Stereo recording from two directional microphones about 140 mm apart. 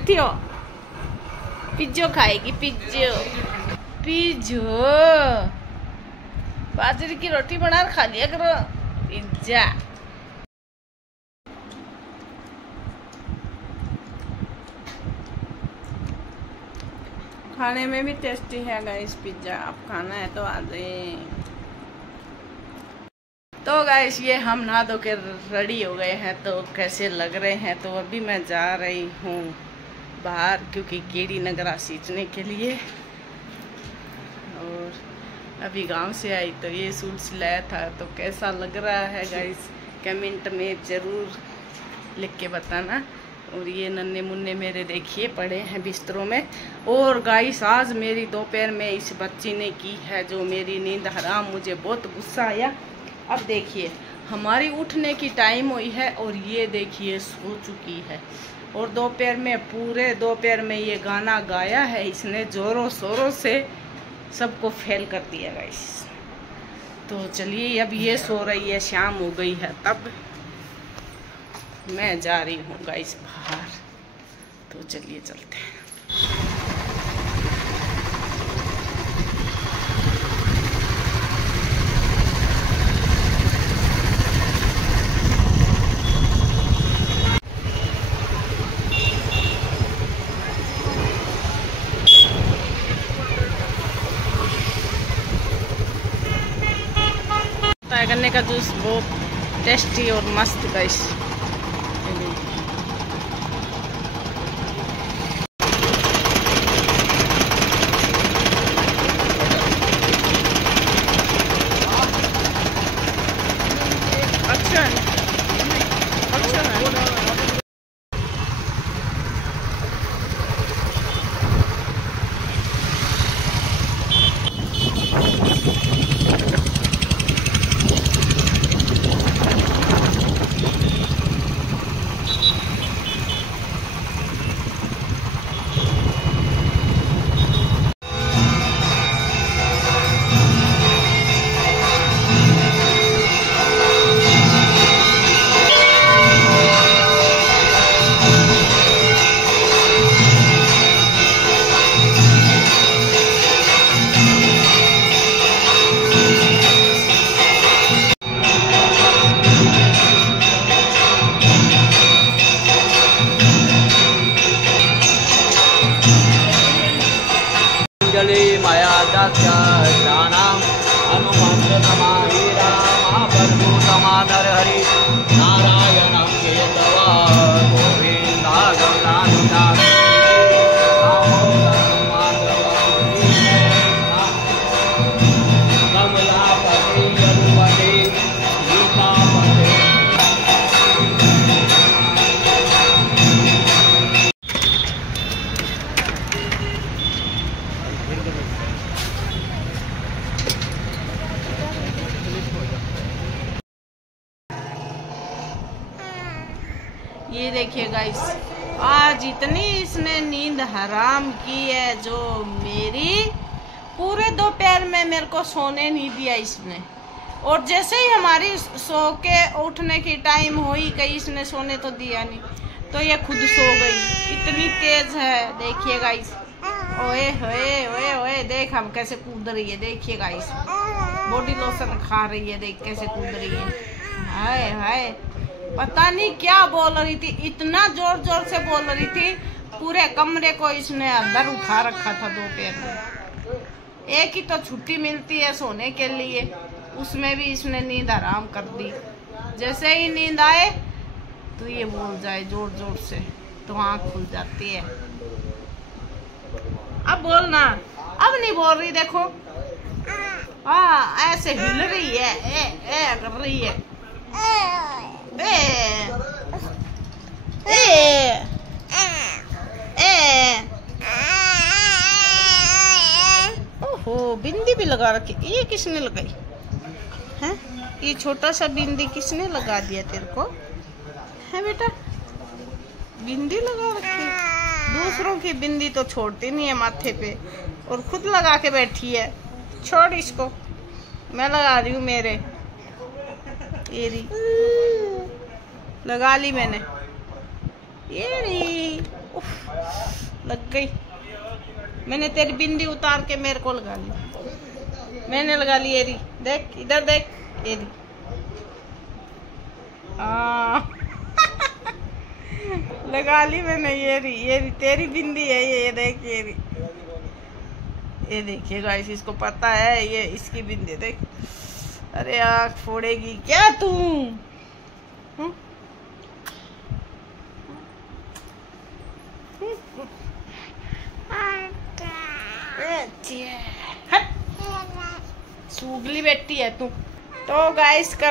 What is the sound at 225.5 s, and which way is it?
A woman's voice, centre (ahead or behind).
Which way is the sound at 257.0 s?
Centre (ahead or behind).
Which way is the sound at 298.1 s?
5° left (ahead or behind).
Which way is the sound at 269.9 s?
Centre (ahead or behind).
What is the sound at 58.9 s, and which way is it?
Speech, centre (ahead or behind).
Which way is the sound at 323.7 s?
10° left (ahead or behind).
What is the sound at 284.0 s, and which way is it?
Baby cry, 20° left (ahead or behind).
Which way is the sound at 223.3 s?
25° left (ahead or behind).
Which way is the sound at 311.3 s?
Centre (ahead or behind).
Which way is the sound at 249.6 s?
5° right (ahead or behind).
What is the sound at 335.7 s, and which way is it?
A woman's voice, 5° right (ahead or behind).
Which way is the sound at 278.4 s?
5° right (ahead or behind).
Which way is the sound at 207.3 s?
5° right (ahead or behind).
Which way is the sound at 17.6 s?
10° left (ahead or behind).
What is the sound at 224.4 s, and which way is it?
A woman's voice, centre (ahead or behind).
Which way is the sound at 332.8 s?
5° right (ahead or behind).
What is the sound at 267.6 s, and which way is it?
A woman's voice, centre (ahead or behind).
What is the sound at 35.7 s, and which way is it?
Speech, 5° left (ahead or behind).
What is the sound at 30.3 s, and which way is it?
A man's voice, 5° left (ahead or behind).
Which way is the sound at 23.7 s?
5° left (ahead or behind).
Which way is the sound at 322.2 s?
10° right (ahead or behind).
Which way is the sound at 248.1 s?
10° right (ahead or behind).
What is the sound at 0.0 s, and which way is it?
Speech, 10° left (ahead or behind).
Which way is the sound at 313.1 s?
5° right (ahead or behind).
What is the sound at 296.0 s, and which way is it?
Speech, centre (ahead or behind).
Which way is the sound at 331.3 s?
10° left (ahead or behind).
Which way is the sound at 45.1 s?
15° left (ahead or behind).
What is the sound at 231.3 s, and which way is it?
A woman's voice, 10° right (ahead or behind).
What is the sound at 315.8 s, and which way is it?
A woman's voice, 5° right (ahead or behind).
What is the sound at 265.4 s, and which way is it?
A woman's voice, 5° right (ahead or behind).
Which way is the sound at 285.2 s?
5° right (ahead or behind).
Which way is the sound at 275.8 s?
Centre (ahead or behind).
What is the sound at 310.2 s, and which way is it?
Livestock, 5° right (ahead or behind).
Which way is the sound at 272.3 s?
30° left (ahead or behind).